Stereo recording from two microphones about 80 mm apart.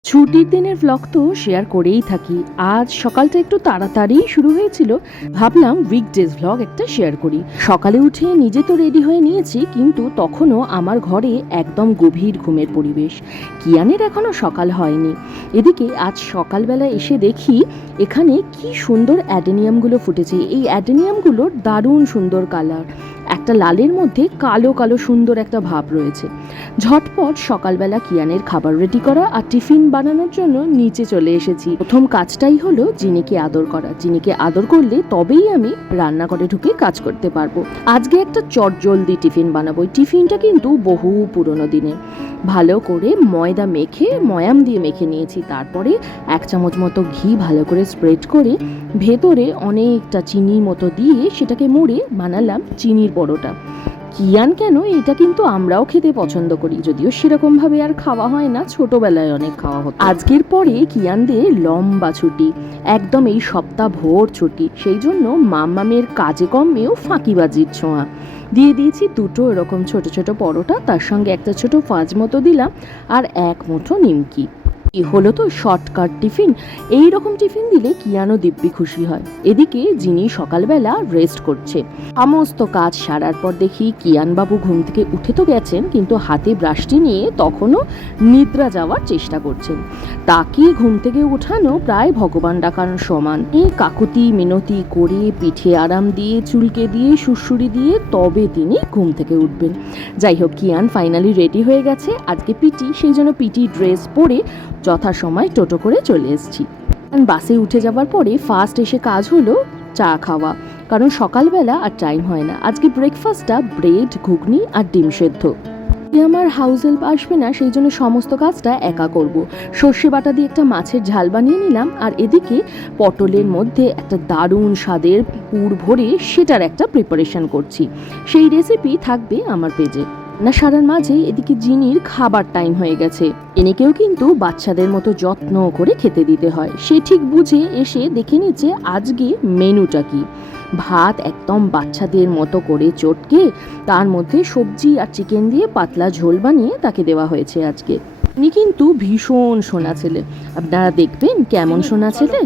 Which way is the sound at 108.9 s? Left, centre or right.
Left.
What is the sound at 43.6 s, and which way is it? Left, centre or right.
Speech, left.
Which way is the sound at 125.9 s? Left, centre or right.
Left.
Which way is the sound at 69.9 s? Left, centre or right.
Left.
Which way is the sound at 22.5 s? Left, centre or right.
Left.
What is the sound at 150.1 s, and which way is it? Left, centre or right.
Speech, left.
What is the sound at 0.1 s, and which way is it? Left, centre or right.
Speech, left.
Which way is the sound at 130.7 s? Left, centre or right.
Left.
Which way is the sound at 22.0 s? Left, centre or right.
Left.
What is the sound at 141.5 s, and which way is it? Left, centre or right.
Speech, left.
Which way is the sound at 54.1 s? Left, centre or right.
Left.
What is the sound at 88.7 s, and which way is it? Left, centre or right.
Speech, left.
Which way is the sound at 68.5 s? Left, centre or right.
Left.